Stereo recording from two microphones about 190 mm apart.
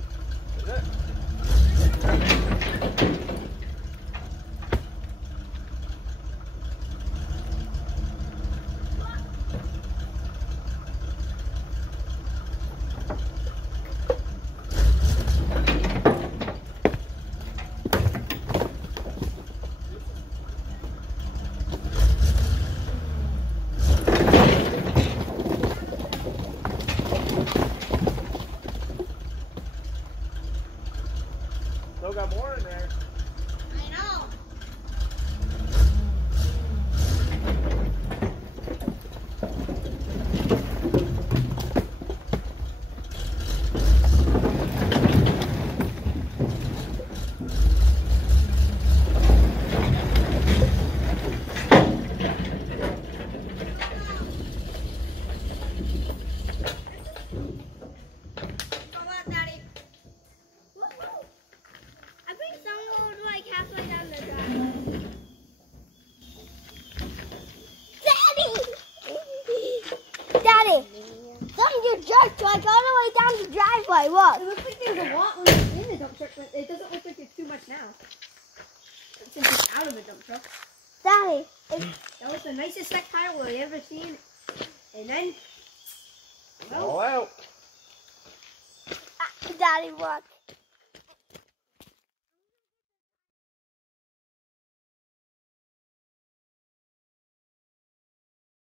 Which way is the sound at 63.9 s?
50° left (ahead or behind).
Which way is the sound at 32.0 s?
25° left (ahead or behind).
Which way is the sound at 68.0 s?
30° left (ahead or behind).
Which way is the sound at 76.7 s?
40° left (ahead or behind).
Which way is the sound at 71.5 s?
30° right (ahead or behind).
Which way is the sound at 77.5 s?
50° left (ahead or behind).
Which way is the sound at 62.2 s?
90° left.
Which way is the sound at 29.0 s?
25° right (ahead or behind).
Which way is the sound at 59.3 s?
55° left (ahead or behind).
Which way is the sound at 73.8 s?
15° right (ahead or behind).